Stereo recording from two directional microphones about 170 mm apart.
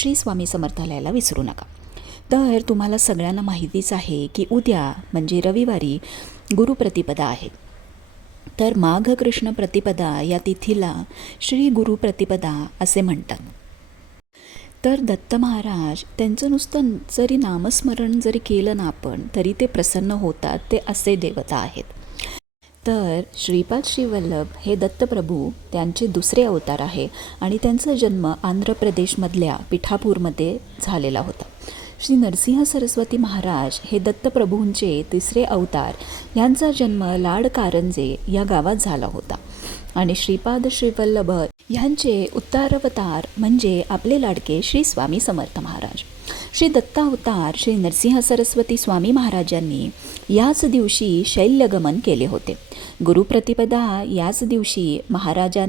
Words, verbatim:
श्री स्वामी समर्थालयाला विसरू नका. तर तुम्हाला सगळ्यांना माहितीच आहे की उद्या म्हणजे रविवारी गुरुप्रतिपदा आहे. तर माघ कृष्ण प्रतिपदा या तिथीला श्री गुरुप्रतिपदा असे म्हणतात. तर दत्त महाराज त्यांचं नुसतं जरी नामस्मरण जरी केलं ना आपण तरी ते प्रसन्न होतात. ते असे देवता आहेत. तर श्रीपाद श्रीवल्लभ हे दत्तप्रभू त्यांचे दुसरे अवतार आहे आणि त्यांचा जन्म आंध्र प्रदेशमधल्या पिठापूरमध्ये झालेला होता. श्री नरसिंह सरस्वती महाराज हे दत्तप्रभूंचे तिसरे अवतार. यांचा जन्म लाड कारंजे या गावात झाला होता आणि श्रीपाद श्रीवल्लभ यांचे उत्तरावतार म्हणजे आपले लाडके श्री स्वामी समर्थ महाराज. श्री दत्तावतार श्री नरसिंह सरस्वती स्वामी महाराजांनी याच दिवशी शैल्यगमन केले होते. गुरुप्रतिपदा याच दिवशी महाराजांनी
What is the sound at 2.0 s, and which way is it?
Speech, 30° right (ahead or behind).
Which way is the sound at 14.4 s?
45° right (ahead or behind).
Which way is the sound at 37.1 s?
30° right (ahead or behind).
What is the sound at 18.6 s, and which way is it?
A woman's voice, 45° right (ahead or behind).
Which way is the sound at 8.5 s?
30° right (ahead or behind).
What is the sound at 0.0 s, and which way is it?
Speech, 30° right (ahead or behind).